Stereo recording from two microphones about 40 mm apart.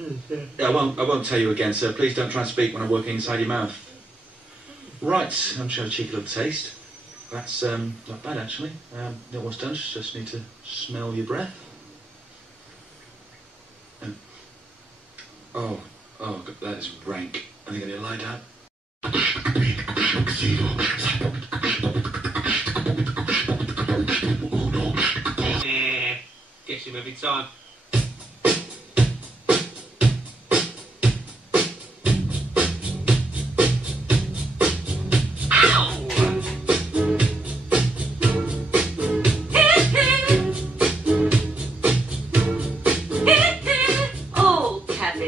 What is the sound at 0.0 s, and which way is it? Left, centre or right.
A man's voice, right.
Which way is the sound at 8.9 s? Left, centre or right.
Right.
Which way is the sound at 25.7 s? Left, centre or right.
Right.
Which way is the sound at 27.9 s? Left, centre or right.
Right.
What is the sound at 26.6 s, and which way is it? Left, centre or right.
Speech, right.